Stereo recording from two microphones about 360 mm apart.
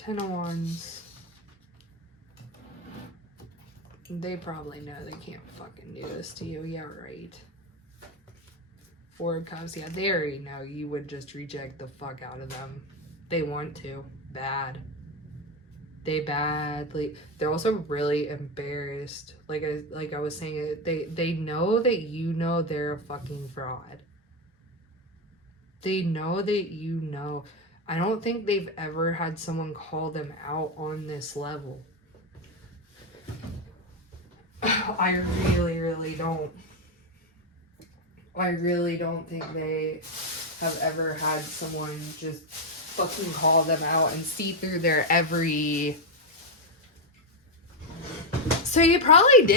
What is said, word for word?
Ten of Wands. They probably know they can't fucking do this to you. Yeah, right. Four of Cups. Yeah, they already know you would just reject the fuck out of them. They want to. Bad. They badly. They're also really embarrassed. Like I like I was saying, they they know that you know they're a fucking fraud. They know that you know. I don't think they've ever had someone call them out on this level. I really, really don't. I really don't think they have ever had someone just fucking call them out and see through their every... So you probably did.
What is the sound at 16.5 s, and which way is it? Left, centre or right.
Speech, centre.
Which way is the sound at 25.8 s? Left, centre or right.
Centre.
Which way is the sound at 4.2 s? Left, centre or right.
Centre.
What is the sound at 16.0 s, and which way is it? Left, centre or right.
Speech, centre.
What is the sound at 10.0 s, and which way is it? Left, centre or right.
Speech, centre.